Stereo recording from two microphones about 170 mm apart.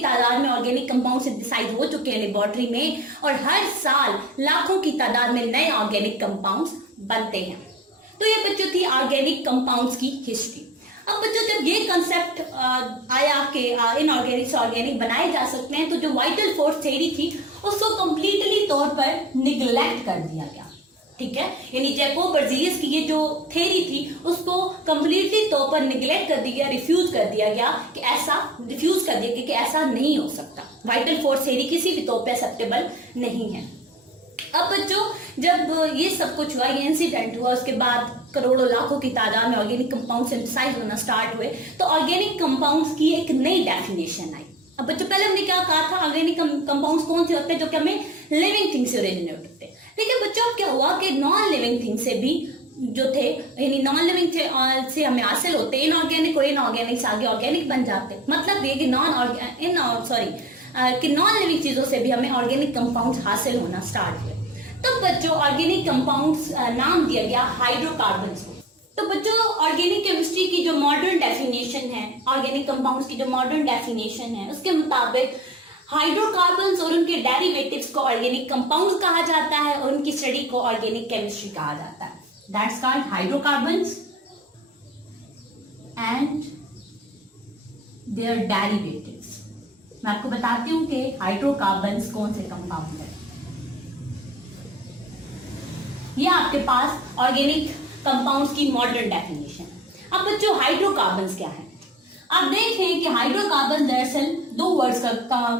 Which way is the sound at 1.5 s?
55° right (ahead or behind).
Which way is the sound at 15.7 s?
50° right (ahead or behind).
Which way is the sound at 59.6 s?
55° right (ahead or behind).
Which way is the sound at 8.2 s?
45° right (ahead or behind).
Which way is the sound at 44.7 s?
55° right (ahead or behind).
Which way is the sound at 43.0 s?
50° right (ahead or behind).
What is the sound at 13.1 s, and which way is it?
A woman's voice, 55° right (ahead or behind).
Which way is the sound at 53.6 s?
55° right (ahead or behind).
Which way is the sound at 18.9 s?
15° right (ahead or behind).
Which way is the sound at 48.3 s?
50° right (ahead or behind).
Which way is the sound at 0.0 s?
55° right (ahead or behind).